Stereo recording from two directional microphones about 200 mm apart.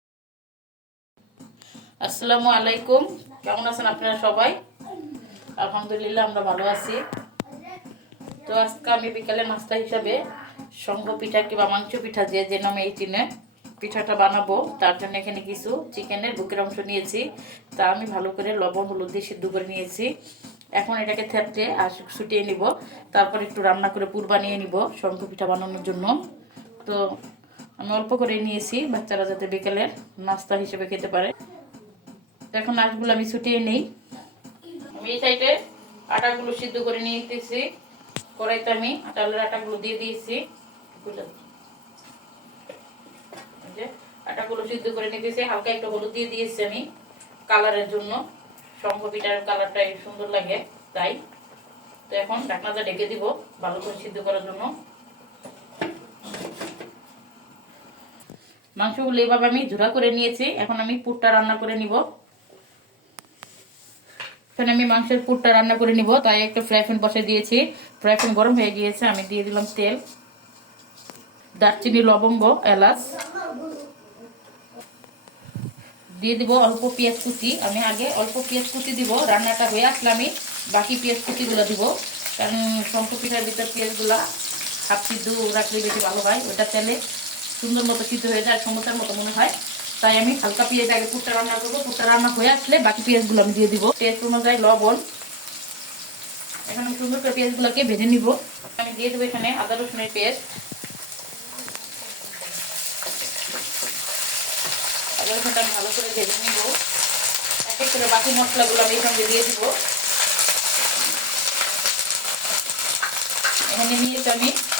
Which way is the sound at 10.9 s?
40° right (ahead or behind).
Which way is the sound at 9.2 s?
50° right (ahead or behind).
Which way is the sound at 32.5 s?
50° right (ahead or behind).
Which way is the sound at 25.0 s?
35° right (ahead or behind).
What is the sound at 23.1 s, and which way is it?
A woman's voice, 50° right (ahead or behind).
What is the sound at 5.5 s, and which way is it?
Speech, 50° right (ahead or behind).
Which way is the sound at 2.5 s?
50° right (ahead or behind).